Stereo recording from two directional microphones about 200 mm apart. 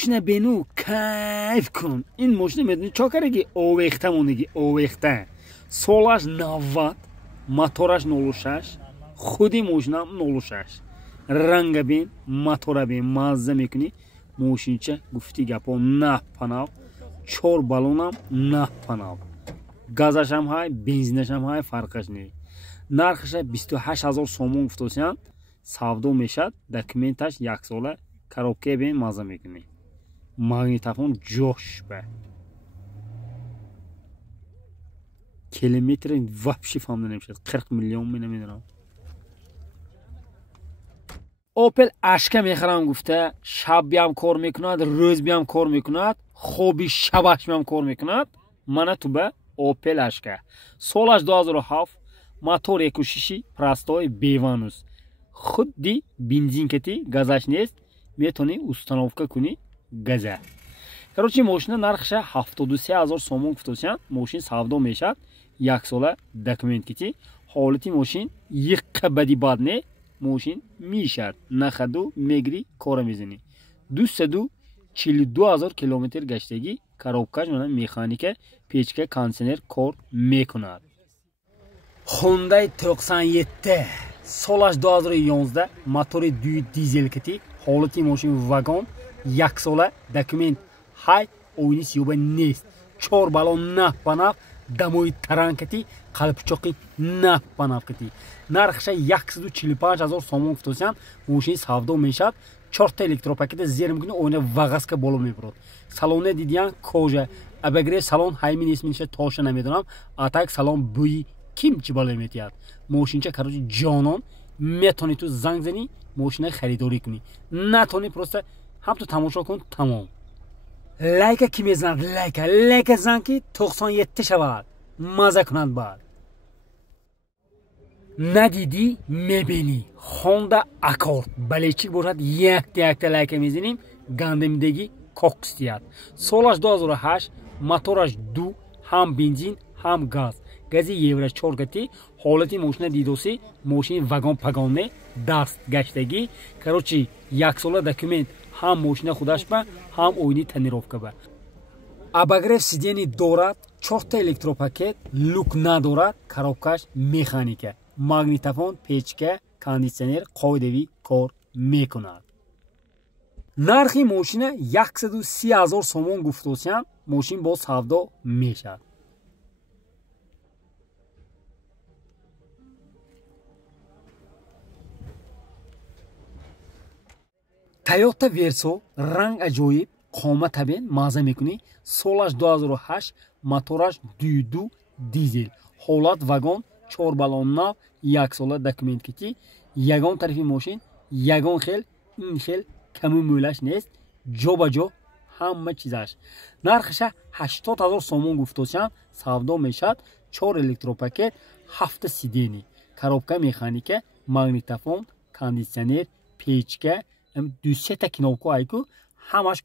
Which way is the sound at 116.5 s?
10° left (ahead or behind).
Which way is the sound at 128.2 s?
10° left (ahead or behind).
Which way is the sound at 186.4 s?
15° left (ahead or behind).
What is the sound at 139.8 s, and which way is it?
Speech, 10° left (ahead or behind).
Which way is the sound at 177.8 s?
15° left (ahead or behind).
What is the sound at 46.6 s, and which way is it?
Speech, 5° left (ahead or behind).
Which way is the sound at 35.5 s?
10° left (ahead or behind).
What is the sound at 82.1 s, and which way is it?
Speech, 10° left (ahead or behind).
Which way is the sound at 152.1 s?
15° left (ahead or behind).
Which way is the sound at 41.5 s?
10° left (ahead or behind).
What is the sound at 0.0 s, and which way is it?
Speech, 5° left (ahead or behind).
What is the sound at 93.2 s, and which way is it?
Speech, 10° left (ahead or behind).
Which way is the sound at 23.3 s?
5° left (ahead or behind).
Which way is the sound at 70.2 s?
5° left (ahead or behind).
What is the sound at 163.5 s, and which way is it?
Speech, 15° left (ahead or behind).